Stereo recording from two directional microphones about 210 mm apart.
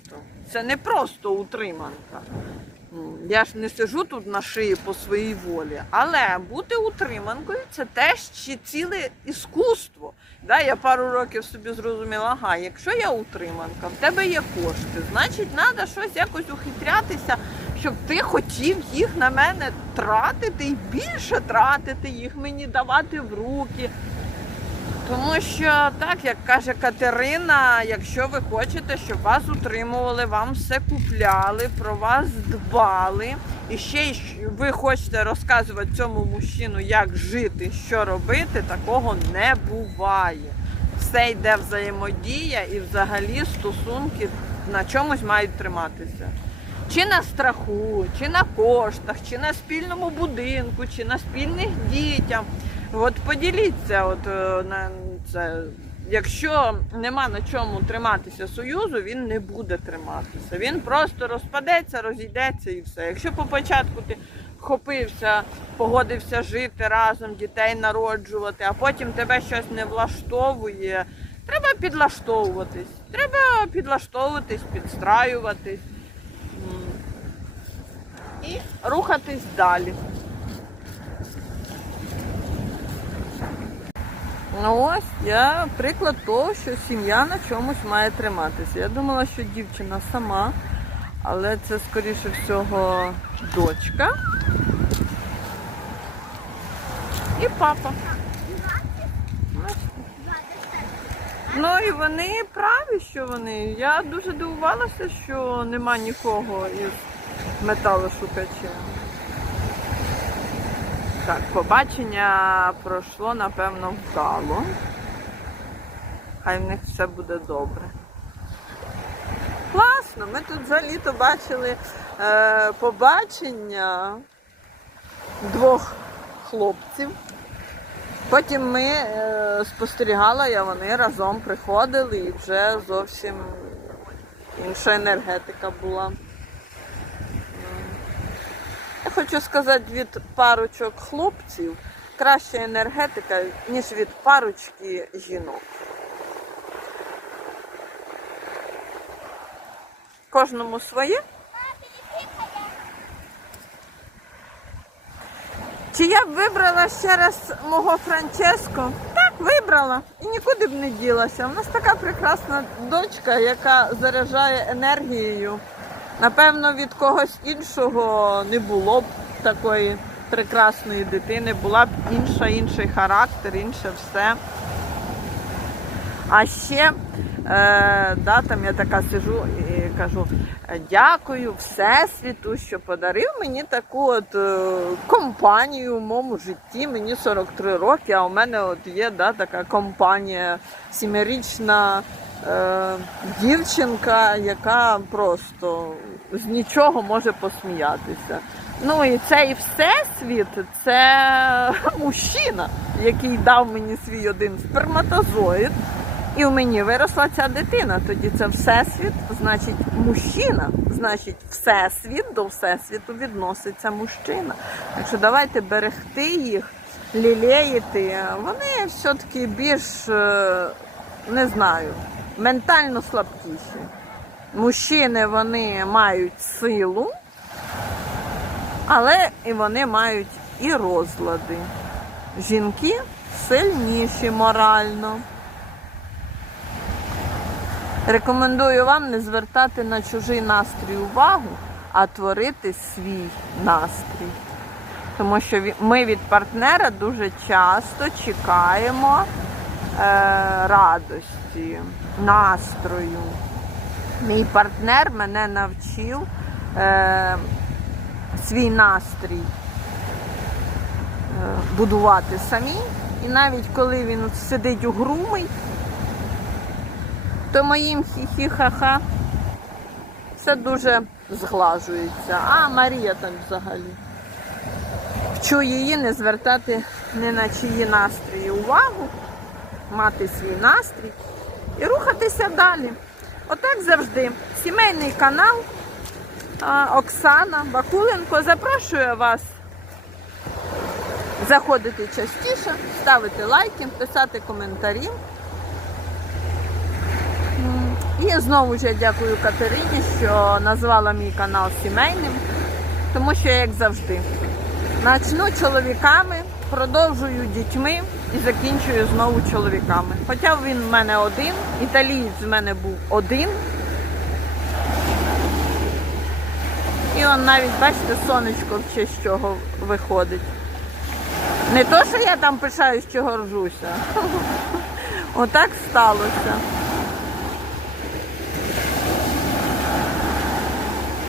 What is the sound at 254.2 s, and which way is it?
Speech, 15° right (ahead or behind).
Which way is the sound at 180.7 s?
5° right (ahead or behind).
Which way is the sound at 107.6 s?
10° right (ahead or behind).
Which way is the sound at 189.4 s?
10° right (ahead or behind).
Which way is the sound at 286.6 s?
10° right (ahead or behind).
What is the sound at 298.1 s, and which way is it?
Speech, 15° right (ahead or behind).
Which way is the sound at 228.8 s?
10° right (ahead or behind).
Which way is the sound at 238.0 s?
10° right (ahead or behind).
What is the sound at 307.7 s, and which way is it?
Speech, 10° right (ahead or behind).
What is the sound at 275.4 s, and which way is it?
Speech, 15° right (ahead or behind).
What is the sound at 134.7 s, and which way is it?
Speech, 15° right (ahead or behind).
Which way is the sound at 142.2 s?
15° right (ahead or behind).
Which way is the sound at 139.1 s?
15° right (ahead or behind).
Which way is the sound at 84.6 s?
10° right (ahead or behind).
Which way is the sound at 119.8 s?
10° right (ahead or behind).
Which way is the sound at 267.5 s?
15° right (ahead or behind).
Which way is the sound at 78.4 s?
Centre (ahead or behind).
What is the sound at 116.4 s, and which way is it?
Speech, 10° right (ahead or behind).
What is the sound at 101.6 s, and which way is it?
Speech, 10° right (ahead or behind).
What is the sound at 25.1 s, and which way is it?
Speech, centre (ahead or behind).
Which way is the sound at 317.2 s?
10° right (ahead or behind).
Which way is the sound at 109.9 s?
50° right (ahead or behind).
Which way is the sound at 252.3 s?
10° right (ahead or behind).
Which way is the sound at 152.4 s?
25° left (ahead or behind).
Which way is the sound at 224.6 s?
10° right (ahead or behind).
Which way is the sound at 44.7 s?
Centre (ahead or behind).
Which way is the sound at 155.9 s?
10° right (ahead or behind).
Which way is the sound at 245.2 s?
10° right (ahead or behind).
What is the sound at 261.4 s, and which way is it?
Speech, 15° right (ahead or behind).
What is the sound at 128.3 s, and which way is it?
Speech, 15° right (ahead or behind).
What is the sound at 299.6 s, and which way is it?
Speech, 10° right (ahead or behind).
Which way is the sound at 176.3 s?
10° right (ahead or behind).